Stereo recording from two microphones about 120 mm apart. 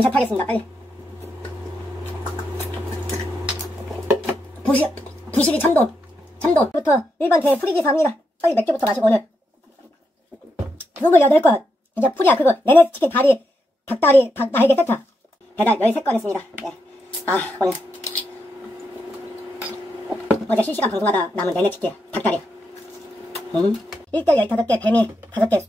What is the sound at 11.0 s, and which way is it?
Speech, 15° left (ahead or behind).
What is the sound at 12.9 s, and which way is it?
Speech, 15° left (ahead or behind).